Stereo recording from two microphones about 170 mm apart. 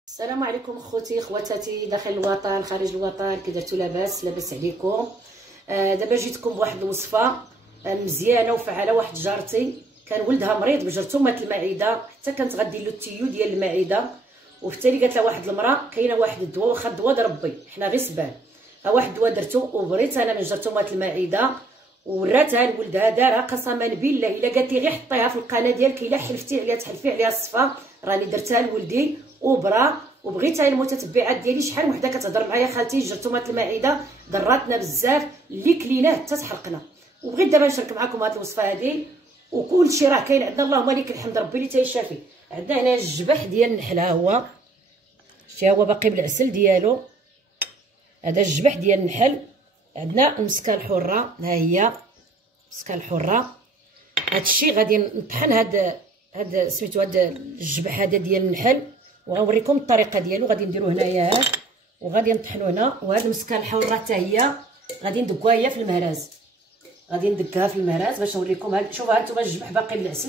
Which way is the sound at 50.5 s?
50° right (ahead or behind).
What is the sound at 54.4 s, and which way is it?
Speech, 55° right (ahead or behind).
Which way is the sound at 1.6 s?
20° right (ahead or behind).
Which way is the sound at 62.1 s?
50° right (ahead or behind).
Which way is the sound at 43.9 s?
55° right (ahead or behind).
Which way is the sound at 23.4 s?
15° right (ahead or behind).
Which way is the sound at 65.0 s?
30° right (ahead or behind).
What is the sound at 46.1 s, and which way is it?
Speech, 50° right (ahead or behind).